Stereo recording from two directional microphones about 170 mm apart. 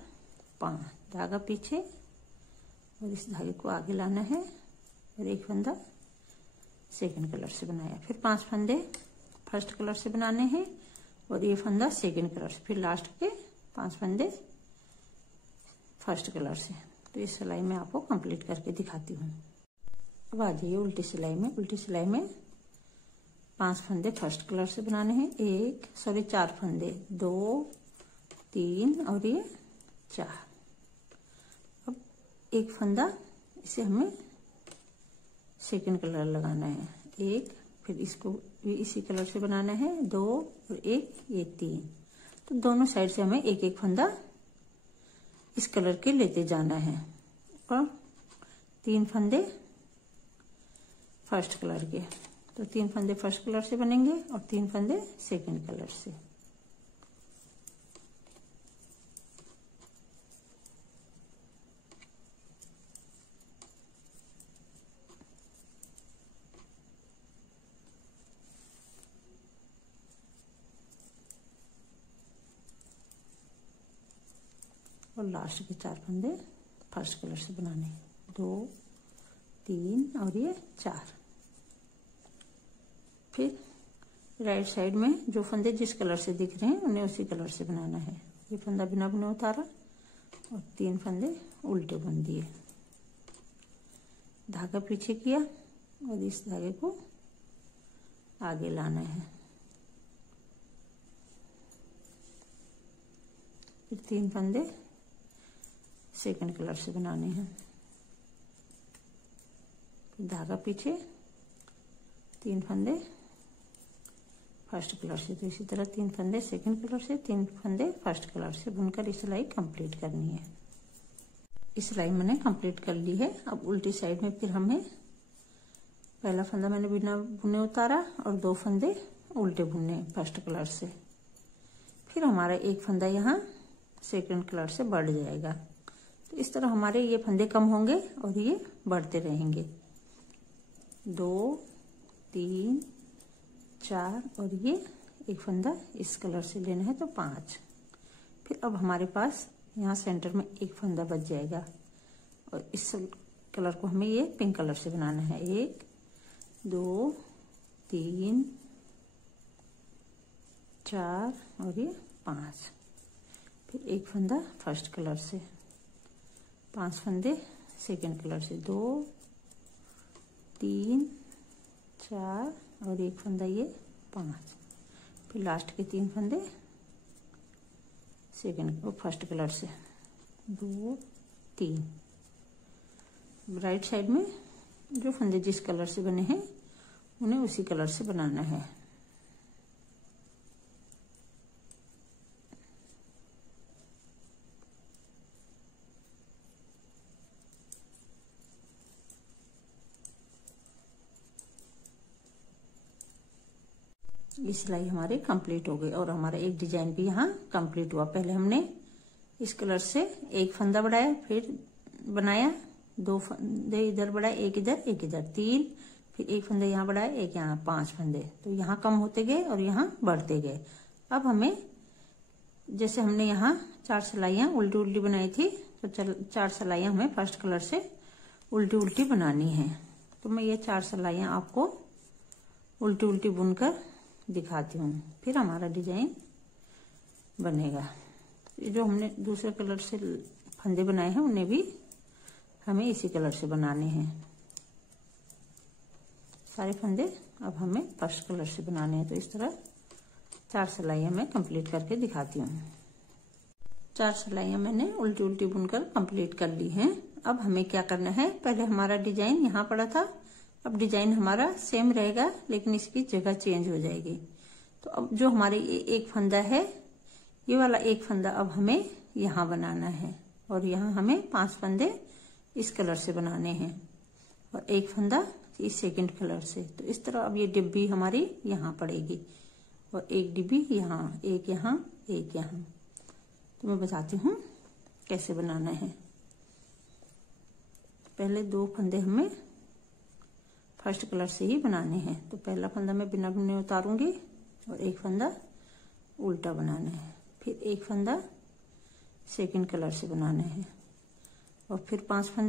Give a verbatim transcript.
धागा पीछे और इस धागे को आगे लाना है और एक फंदा सेकंड कलर से बनाया। फिर पांच फंदे फर्स्ट कलर से बनाने हैं और ये फंदा सेकंड कलर से, फिर लास्ट के पांच फंदे फर्स्ट कलर से। तो इस सिलाई में आपको कंप्लीट करके दिखाती हूँ। अब आ जाइए उल्टी सिलाई में। उल्टी सिलाई में पांच फंदे फर्स्ट कलर से बनाने हैं, एक सॉरी चार फंदे, दो तीन और ये चार। अब एक फंदा इसे हमें सेकंड कलर लगाना है, एक, फिर इसको भी इसी कलर से बनाना है, दो और एक, ये तीन। तो दोनों साइड से हमें एक एक फंदा इस कलर के लेते जाना है और तीन फंदे फर्स्ट कलर के। तो तीन फंदे फर्स्ट कलर से बनेंगे और तीन फंदे सेकंड कलर से। और लास्ट के चार फंदे फर्स्ट कलर से बनाने, दो तीन और ये चार। फिर राइट साइड में जो फंदे जिस कलर से दिख रहे हैं उन्हें उसी कलर से बनाना है। ये फंदा बिना बुने उतारा और तीन फंदे उल्टे बुन दिए, धागा पीछे किया और इस धागे को आगे लाना है। फिर तीन फंदे सेकंड कलर से बनाने हैं, फिर धागा पीछे, तीन फंदे फर्स्ट कलर से। तो इसी तरह तीन फंदे सेकंड कलर से, तीन फंदे फर्स्ट कलर से बुनकर इस सिलाई कंप्लीट करनी है। इस सिलाई मैंने कंप्लीट कर ली है। अब उल्टी साइड में फिर हमें पहला फंदा मैंने बिना बुने उतारा और दो फंदे उल्टे बुने फर्स्ट कलर से। फिर हमारा एक फंदा यहाँ सेकंड कलर से बढ़ जाएगा। तो इस तरह हमारे ये फंदे कम होंगे और ये बढ़ते रहेंगे, दो तीन चार और ये एक फंदा इस कलर से लेना है तो पांच। फिर अब हमारे पास यहाँ सेंटर में एक फंदा बच जाएगा और इस कलर को हमें ये पिंक कलर से बनाना है, एक दो तीन चार और ये पाँच, फिर एक फंदा फर्स्ट कलर से, पांच फंदे सेकंड कलर से, दो तीन चार और एक फंदा ये पाँच, फिर लास्ट के तीन फंदे सेकंड और फर्स्ट कलर से, दो तीन। राइट साइड में जो फंदे जिस कलर से बने हैं उन्हें उसी कलर से बनाना है। ये सिलाई हमारी कंप्लीट हो गई और हमारा एक डिजाइन भी यहाँ कंप्लीट हुआ। पहले हमने इस कलर से एक फंदा बढ़ाया, फिर बनाया दो फंदे इधर बढ़ाए, एक इधर एक इधर, तीन, फिर एक फंदे यहाँ बढ़ाए, एक यहाँ, पांच फंदे। तो यहाँ कम होते गए और यहाँ बढ़ते गए। अब हमें जैसे हमने यहाँ चार सिलाइयाँ उल्टी उल्टी बनाई थी, तो चल, चार सिलाइयाँ हमें फर्स्ट कलर से उल्टी उल्टी बनानी है। तो मैं ये चार सिलाइयाँ आपको उल्टी उल्टी बुनकर दिखाती हूँ, फिर हमारा डिजाइन बनेगा। जो हमने दूसरे कलर से फंदे बनाए हैं उन्हें भी हमें इसी कलर से बनाने हैं। सारे फंदे अब हमें फर्स्ट कलर से बनाने हैं। तो इस तरह चार सिलाइयां मैं कंप्लीट करके दिखाती हूँ। चार सिलाइयां मैंने उल्टी उल्टी बुनकर कंप्लीट कर ली हैं। अब हमें क्या करना है, पहले हमारा डिजाइन यहाँ पड़ा था, अब डिजाइन हमारा सेम रहेगा लेकिन इसकी जगह चेंज हो जाएगी। तो अब जो हमारे एक फंदा है, ये वाला एक फंदा अब हमें यहाँ बनाना है और यहाँ हमें पांच फंदे इस कलर से बनाने हैं और एक फंदा इस सेकंड कलर से। तो इस तरह अब ये डिब्बी हमारी यहाँ पड़ेगी और एक डिब्बी यहाँ, एक यहाँ, एक यहाँ। तो मैं बताती हूँ कैसे बनाना है। पहले दो फंदे हमें फर्स्ट कलर से ही बनाने हैं। तो पहला फंदा मैं बिना बुने उतारूंगी और एक फंदा उल्टा बनाना है, फिर एक फंदा सेकंड कलर से बनाना है और फिर पांच फंदे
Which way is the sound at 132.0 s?
15° right (ahead or behind).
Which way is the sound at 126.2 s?
20° right (ahead or behind).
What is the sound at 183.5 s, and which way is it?
A woman's voice, 20° right (ahead or behind).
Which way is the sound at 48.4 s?
15° right (ahead or behind).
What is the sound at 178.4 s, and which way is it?
A woman's voice, 15° right (ahead or behind).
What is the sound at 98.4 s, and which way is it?
Speech, 15° right (ahead or behind).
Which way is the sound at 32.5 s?
15° right (ahead or behind).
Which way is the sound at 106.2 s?
15° right (ahead or behind).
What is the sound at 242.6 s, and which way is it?
Speech, 15° right (ahead or behind).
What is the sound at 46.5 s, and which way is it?
Speech, 20° right (ahead or behind).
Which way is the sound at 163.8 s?
15° right (ahead or behind).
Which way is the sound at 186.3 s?
15° right (ahead or behind).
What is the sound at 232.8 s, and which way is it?
Speech, 20° right (ahead or behind).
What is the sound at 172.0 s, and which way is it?
A woman's voice, 15° right (ahead or behind).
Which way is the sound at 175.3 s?
10° right (ahead or behind).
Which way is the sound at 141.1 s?
15° right (ahead or behind).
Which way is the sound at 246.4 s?
15° right (ahead or behind).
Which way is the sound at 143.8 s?
15° right (ahead or behind).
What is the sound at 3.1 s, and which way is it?
Speech, 15° right (ahead or behind).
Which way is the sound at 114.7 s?
15° right (ahead or behind).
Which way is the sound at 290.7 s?
15° right (ahead or behind).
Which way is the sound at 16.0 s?
15° right (ahead or behind).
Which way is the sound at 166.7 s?
15° right (ahead or behind).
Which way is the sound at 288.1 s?
15° right (ahead or behind).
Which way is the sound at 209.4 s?
15° right (ahead or behind).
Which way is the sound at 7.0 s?
15° right (ahead or behind).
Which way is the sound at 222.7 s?
15° right (ahead or behind).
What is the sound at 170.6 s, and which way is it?
A woman's voice, 15° right (ahead or behind).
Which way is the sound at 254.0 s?
20° right (ahead or behind).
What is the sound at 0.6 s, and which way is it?
Speech, 15° right (ahead or behind).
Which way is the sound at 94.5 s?
15° right (ahead or behind).